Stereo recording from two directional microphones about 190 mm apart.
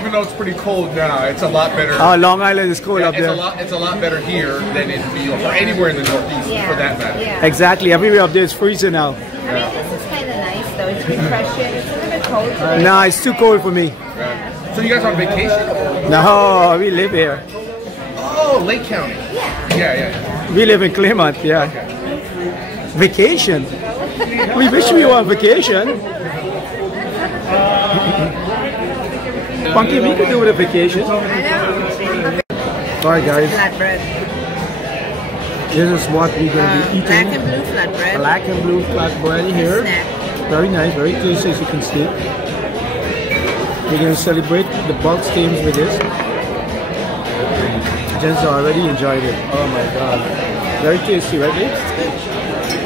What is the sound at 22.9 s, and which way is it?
A man's voice, 15° left (ahead or behind).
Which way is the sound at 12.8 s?
15° left (ahead or behind).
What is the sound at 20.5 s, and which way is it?
A man's voice, 10° left (ahead or behind).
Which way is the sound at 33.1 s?
5° right (ahead or behind).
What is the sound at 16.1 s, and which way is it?
Speech, 15° left (ahead or behind).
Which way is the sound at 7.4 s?
10° left (ahead or behind).